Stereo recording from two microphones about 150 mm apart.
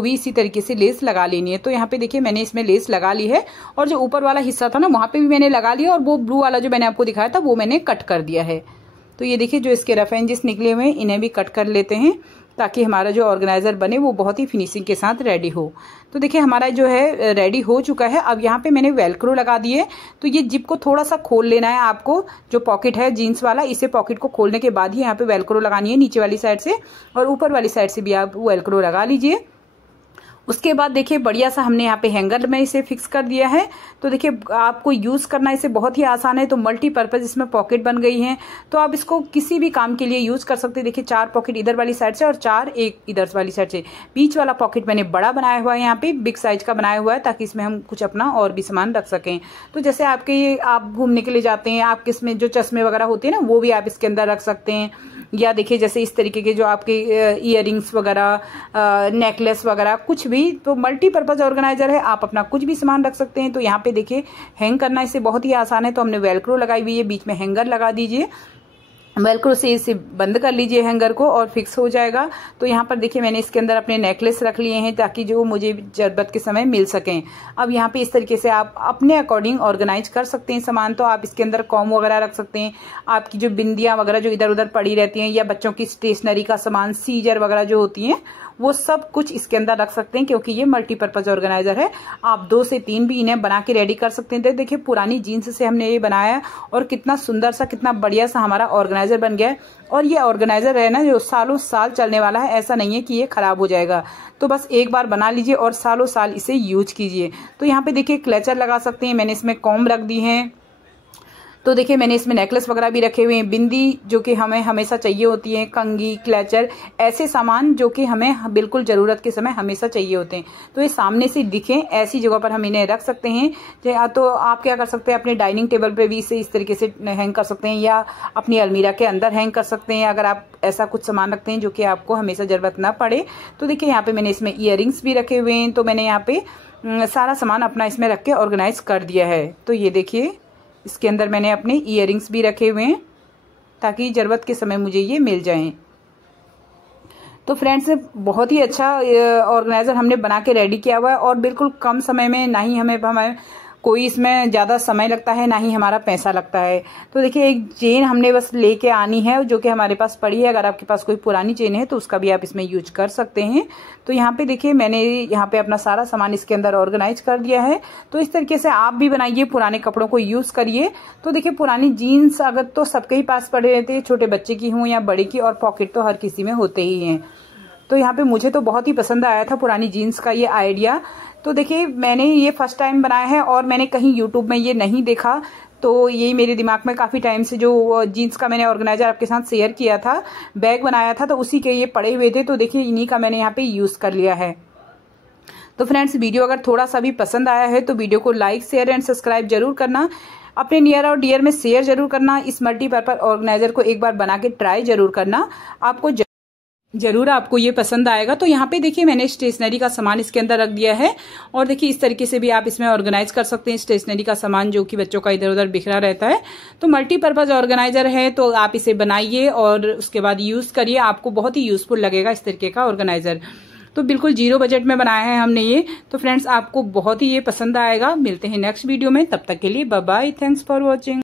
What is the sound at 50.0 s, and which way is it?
A woman's voice, 10° right (ahead or behind).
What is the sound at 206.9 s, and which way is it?
Speech, 15° left (ahead or behind).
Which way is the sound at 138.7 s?
Centre (ahead or behind).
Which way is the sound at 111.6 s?
5° right (ahead or behind).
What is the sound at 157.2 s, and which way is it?
Speech, 10° right (ahead or behind).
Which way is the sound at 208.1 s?
Centre (ahead or behind).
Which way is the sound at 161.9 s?
5° right (ahead or behind).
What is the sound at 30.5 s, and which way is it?
A woman's voice, 5° right (ahead or behind).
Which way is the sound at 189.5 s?
5° right (ahead or behind).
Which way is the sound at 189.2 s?
25° right (ahead or behind).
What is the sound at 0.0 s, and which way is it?
A woman's voice, centre (ahead or behind).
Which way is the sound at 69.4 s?
15° right (ahead or behind).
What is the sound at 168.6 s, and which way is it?
A woman's voice, 15° right (ahead or behind).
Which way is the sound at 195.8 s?
Centre (ahead or behind).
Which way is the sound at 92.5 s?
15° right (ahead or behind).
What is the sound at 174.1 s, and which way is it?
A woman's voice, 20° right (ahead or behind).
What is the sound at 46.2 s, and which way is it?
Speech, 5° right (ahead or behind).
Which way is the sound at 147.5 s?
15° right (ahead or behind).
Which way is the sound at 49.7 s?
20° right (ahead or behind).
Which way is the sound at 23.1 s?
5° right (ahead or behind).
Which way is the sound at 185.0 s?
10° right (ahead or behind).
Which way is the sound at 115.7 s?
10° right (ahead or behind).